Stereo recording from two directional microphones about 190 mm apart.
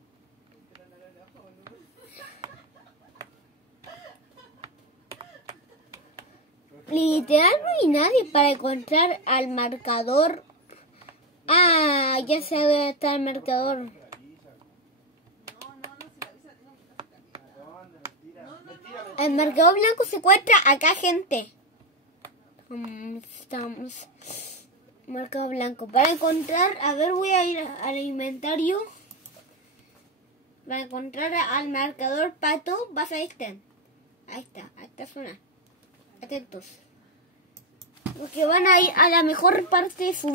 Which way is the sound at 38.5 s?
45° left (ahead or behind).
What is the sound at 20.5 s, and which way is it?
Speech, 40° left (ahead or behind).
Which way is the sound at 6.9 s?
35° left (ahead or behind).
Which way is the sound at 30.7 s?
40° left (ahead or behind).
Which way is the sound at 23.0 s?
40° left (ahead or behind).